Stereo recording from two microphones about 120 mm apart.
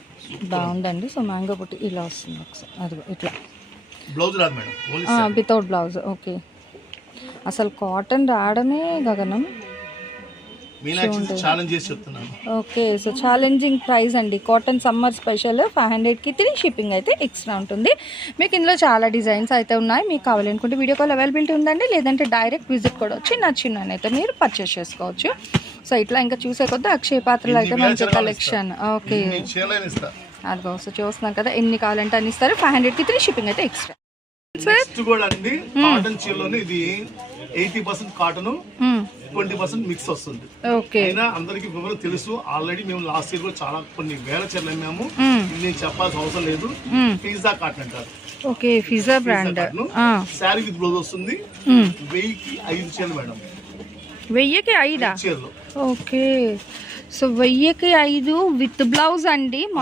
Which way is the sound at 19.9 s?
35° left (ahead or behind).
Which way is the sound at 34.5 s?
10° left (ahead or behind).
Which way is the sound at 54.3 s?
15° left (ahead or behind).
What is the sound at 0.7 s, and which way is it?
A woman's voice, 50° left (ahead or behind).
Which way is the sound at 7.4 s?
35° left (ahead or behind).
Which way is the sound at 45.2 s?
10° left (ahead or behind).